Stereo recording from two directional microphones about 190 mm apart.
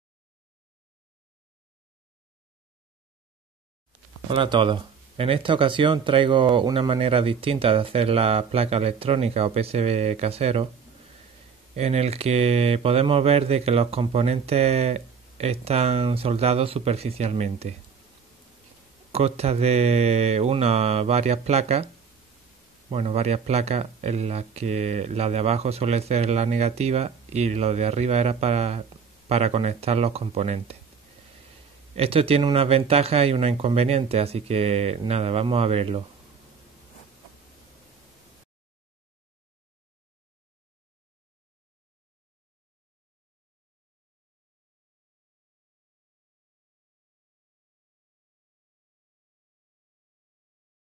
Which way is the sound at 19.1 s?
35° right (ahead or behind).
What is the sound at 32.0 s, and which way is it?
Speech, 30° right (ahead or behind).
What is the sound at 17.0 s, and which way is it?
Speech, 35° right (ahead or behind).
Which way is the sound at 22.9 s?
35° right (ahead or behind).